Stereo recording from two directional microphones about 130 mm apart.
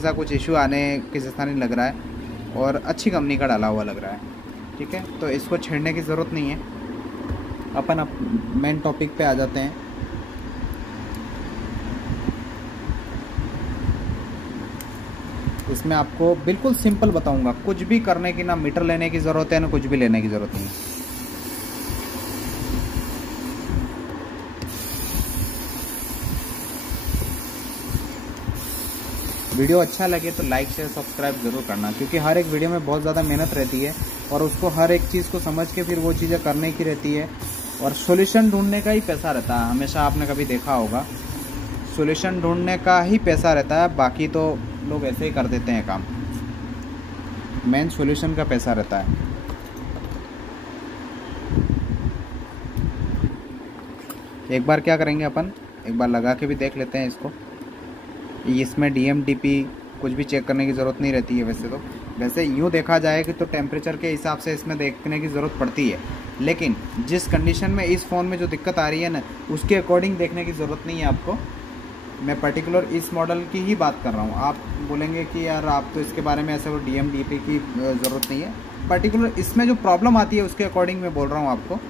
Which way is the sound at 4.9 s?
5° left (ahead or behind).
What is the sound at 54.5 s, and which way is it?
Speech, 5° right (ahead or behind).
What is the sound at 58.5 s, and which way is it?
Speech, 5° right (ahead or behind).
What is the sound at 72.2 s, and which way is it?
Speech, 20° left (ahead or behind).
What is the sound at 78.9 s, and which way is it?
Speech, 20° left (ahead or behind).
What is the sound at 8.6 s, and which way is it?
Speech, 35° right (ahead or behind).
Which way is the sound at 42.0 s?
10° right (ahead or behind).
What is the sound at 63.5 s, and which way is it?
Speech, 15° right (ahead or behind).